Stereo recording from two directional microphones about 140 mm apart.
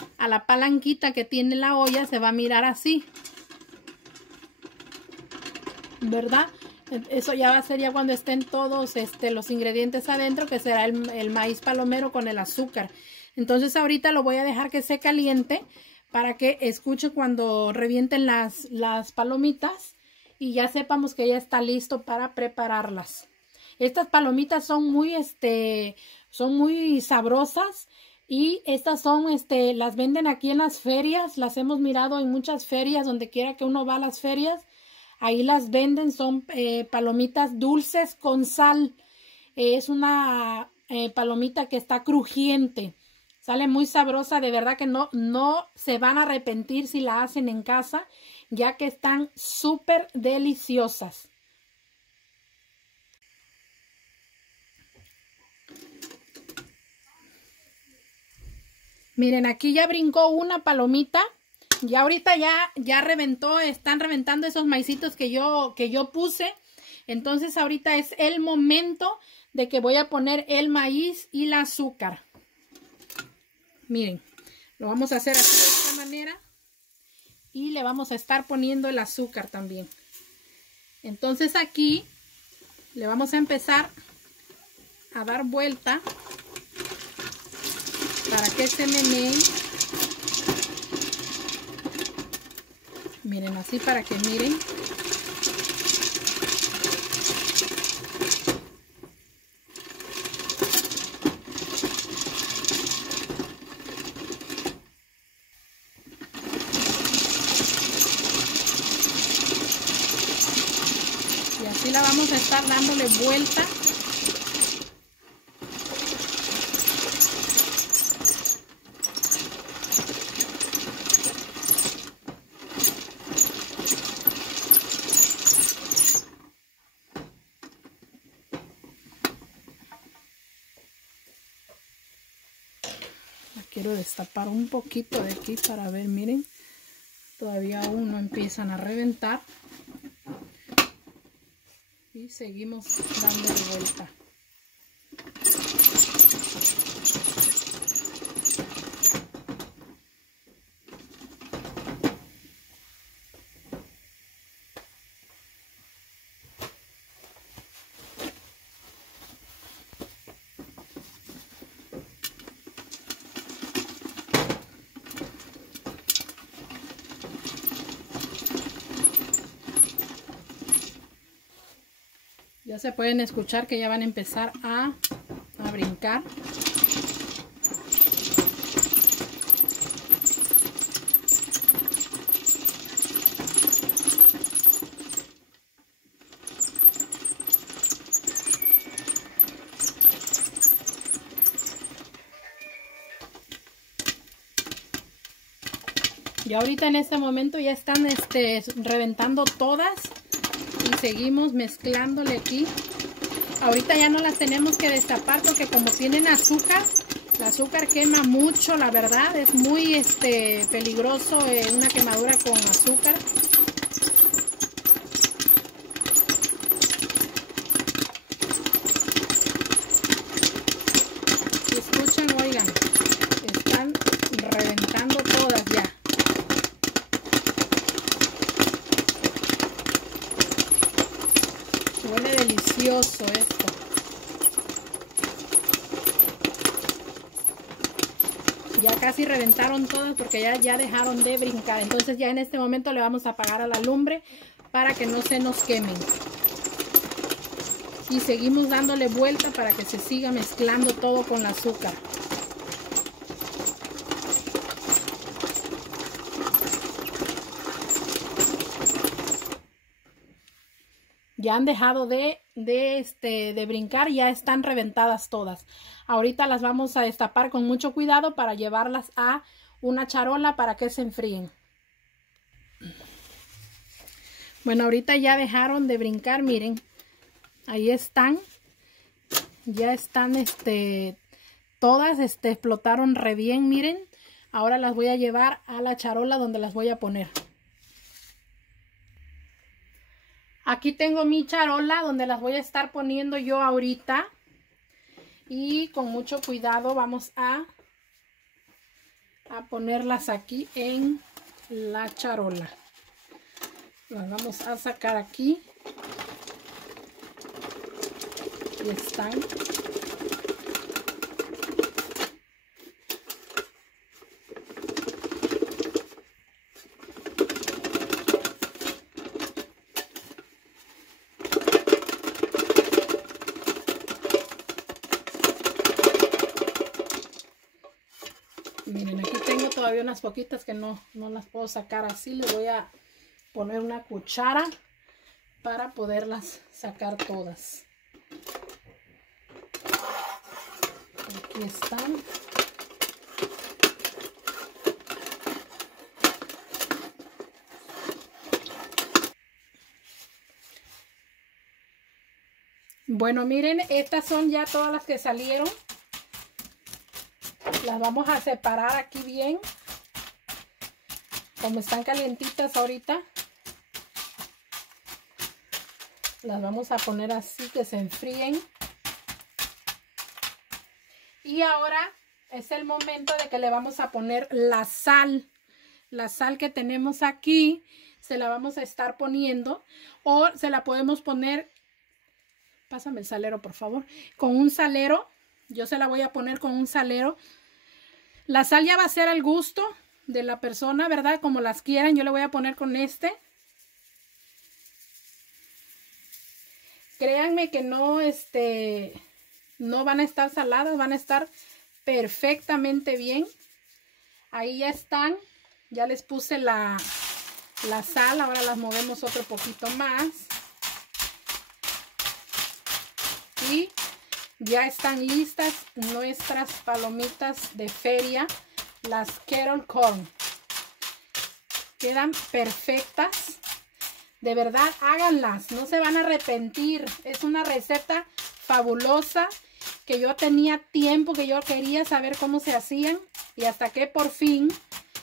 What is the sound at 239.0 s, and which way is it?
Speech, 70° left (ahead or behind).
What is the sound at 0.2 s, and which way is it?
A woman's voice, 70° left (ahead or behind).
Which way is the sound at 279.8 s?
65° left (ahead or behind).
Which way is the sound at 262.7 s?
60° left (ahead or behind).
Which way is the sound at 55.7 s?
80° left.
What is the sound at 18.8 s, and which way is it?
Speech, 50° left (ahead or behind).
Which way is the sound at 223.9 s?
10° left (ahead or behind).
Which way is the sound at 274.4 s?
90° left.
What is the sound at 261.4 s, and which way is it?
A woman's voice, 50° left (ahead or behind).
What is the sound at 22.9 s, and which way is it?
Speech, 35° left (ahead or behind).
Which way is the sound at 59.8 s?
40° left (ahead or behind).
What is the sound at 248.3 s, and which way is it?
Speech, 90° left.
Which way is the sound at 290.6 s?
10° right (ahead or behind).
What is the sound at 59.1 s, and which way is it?
Speech, 90° left.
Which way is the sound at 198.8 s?
50° left (ahead or behind).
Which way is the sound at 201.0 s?
90° left.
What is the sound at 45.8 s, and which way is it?
Speech, 40° left (ahead or behind).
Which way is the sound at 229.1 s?
5° left (ahead or behind).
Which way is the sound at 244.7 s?
75° left (ahead or behind).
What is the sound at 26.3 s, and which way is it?
Speech, 45° left (ahead or behind).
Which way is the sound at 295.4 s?
25° left (ahead or behind).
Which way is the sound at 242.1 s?
65° left (ahead or behind).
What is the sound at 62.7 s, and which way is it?
Speech, 70° left (ahead or behind).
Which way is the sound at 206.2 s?
75° left (ahead or behind).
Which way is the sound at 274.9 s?
85° left.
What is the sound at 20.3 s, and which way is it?
Speech, 60° left (ahead or behind).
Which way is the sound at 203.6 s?
90° left.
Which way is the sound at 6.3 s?
55° left (ahead or behind).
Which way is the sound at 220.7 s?
10° left (ahead or behind).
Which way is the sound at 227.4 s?
10° left (ahead or behind).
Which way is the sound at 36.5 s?
70° left (ahead or behind).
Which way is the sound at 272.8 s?
35° left (ahead or behind).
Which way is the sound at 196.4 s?
50° left (ahead or behind).